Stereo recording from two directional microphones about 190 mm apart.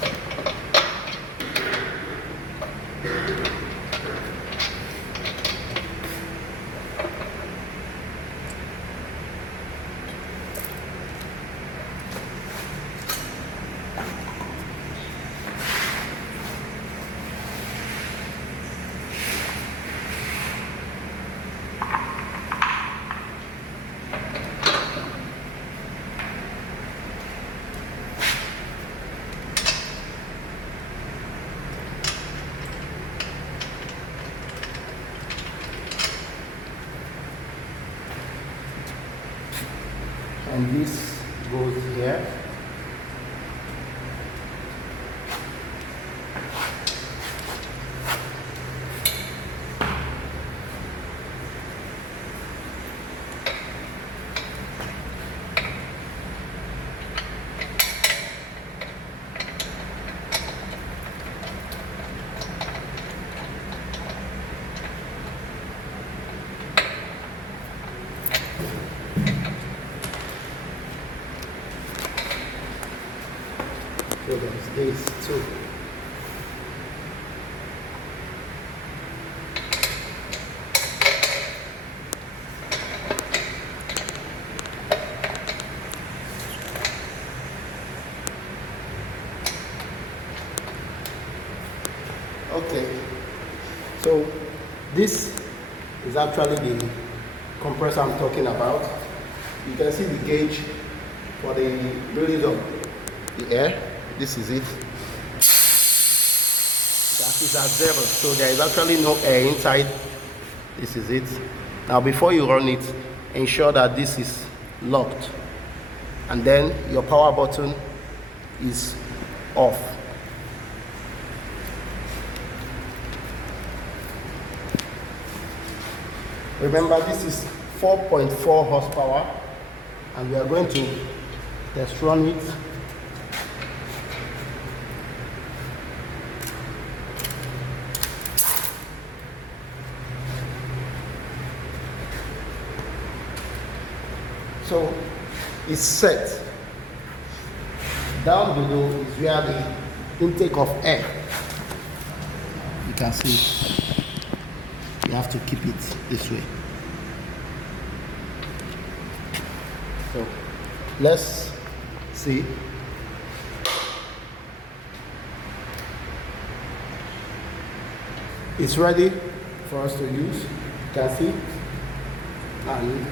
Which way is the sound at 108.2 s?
10° left (ahead or behind).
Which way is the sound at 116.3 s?
10° left (ahead or behind).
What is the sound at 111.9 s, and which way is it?
A man's voice, 10° left (ahead or behind).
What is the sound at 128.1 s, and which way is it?
A man's voice, 20° left (ahead or behind).